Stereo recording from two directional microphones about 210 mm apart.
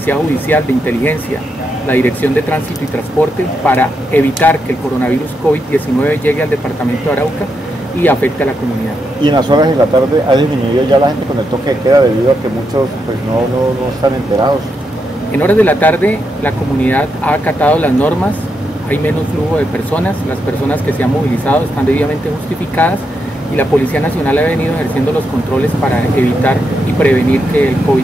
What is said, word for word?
Judicial de Inteligencia, la Dirección de Tránsito y Transporte, para evitar que el coronavirus COVID diecinueve llegue al departamento de Arauca y afecte a la comunidad. Y en las horas de la tarde ha disminuido ya la gente con el toque de queda debido a que muchos pues no, no, no están enterados. En horas de la tarde la comunidad ha acatado las normas, hay menos flujo de personas, las personas que se han movilizado están debidamente justificadas y la Policía Nacional ha venido ejerciendo los controles para evitar y prevenir que el COVID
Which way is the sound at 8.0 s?
10° left (ahead or behind).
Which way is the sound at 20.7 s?
5° left (ahead or behind).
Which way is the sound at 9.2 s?
20° right (ahead or behind).